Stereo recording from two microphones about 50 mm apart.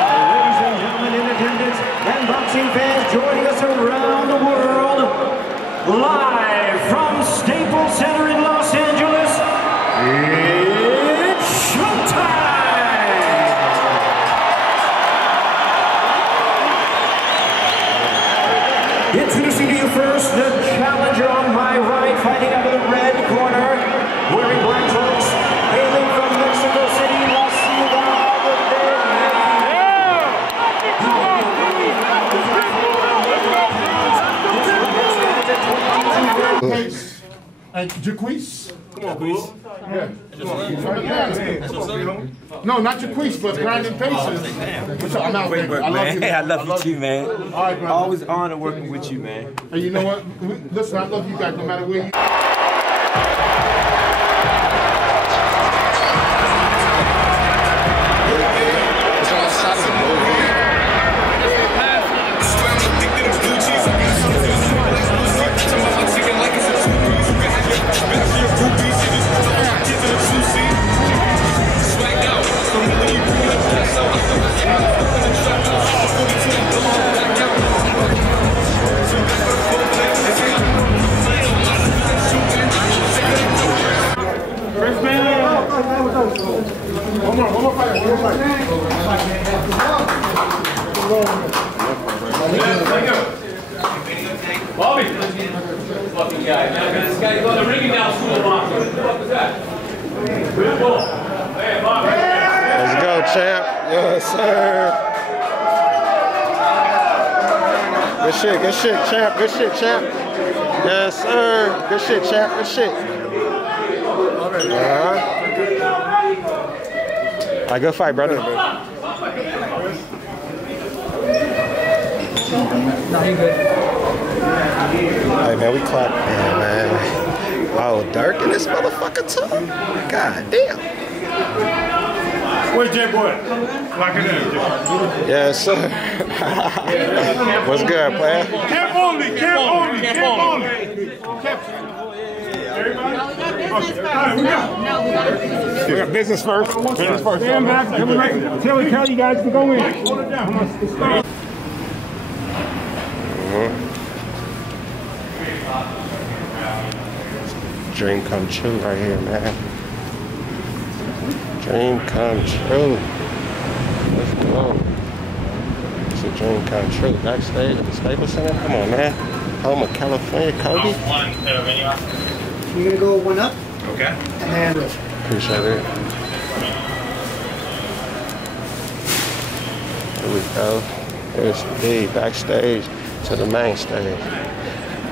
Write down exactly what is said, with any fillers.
Ladies and gentlemen in attendance and boxing fans joining us around the world, live from Staples Center in Los Angeles, it's showtime! Introducing to you first the challenger on my right, fighting out of the red corner, wearing black trunks, hailing from Mexico City, La Ciudad de México. Uh, Jaquez? Come on, Jaquez. Yeah. Yeah. No, not Jaquez, but Brandon Paces. I'm out, man. I love you. I love you too, man. All right, always honor working with you, man. And you know what? Listen, I love you guys no matter where you One more, one more fight, one more fight. Bobby! Fucking guy. This guy is on the ringing down school of boxing. What the fuck is that? Good ball. Hey, Bobby. Let's go, champ. Yes, sir. Good shit, good shit, champ. Good shit, champ. Yes, sir. Good shit, champ. Good shit. Uh-huh. All right, good fight, brother. No, he good. Hey, man, we clap. Yeah, man. Oh, Dirk in this motherfucker, too? God damn. Where's J-Boy? Lock it in. Yes, sir. What's good, player? Camp only, camp only, camp only. Everybody? Okay. Right, we got. No, we got business. We got business first. Business first. Stand back. Tell the Cal you guys to go in. Hold it down. Uh-huh. Dream come true right here, man. Dream come true. Let's go. It's a dream come true. Backstage at the Staples Center. Come on, man. Home of California, Kobe. You're gonna go one up. Okay. And then appreciate it. Here we go. There's the backstage to the main stage.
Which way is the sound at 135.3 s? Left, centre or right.
Centre.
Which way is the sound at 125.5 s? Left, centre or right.
Centre.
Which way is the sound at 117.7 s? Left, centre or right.
Centre.